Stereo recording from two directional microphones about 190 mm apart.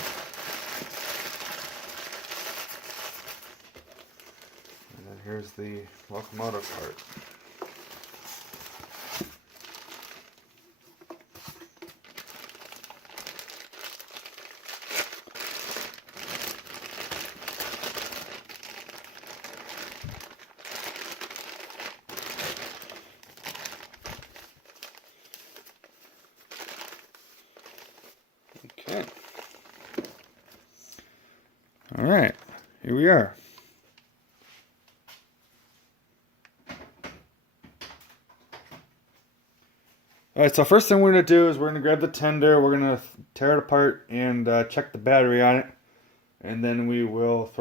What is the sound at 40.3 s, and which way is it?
Speech, 45° left (ahead or behind).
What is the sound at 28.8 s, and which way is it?
Crumpling, 35° left (ahead or behind).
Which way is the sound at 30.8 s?
35° left (ahead or behind).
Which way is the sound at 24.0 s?
Centre (ahead or behind).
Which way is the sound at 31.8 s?
45° left (ahead or behind).